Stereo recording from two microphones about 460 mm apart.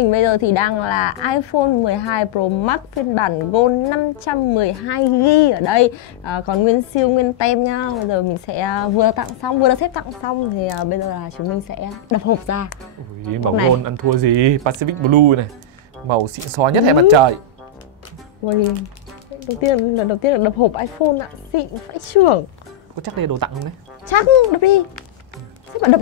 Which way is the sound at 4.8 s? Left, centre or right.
Left.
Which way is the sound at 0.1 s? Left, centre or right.
Left.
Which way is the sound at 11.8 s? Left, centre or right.
Left.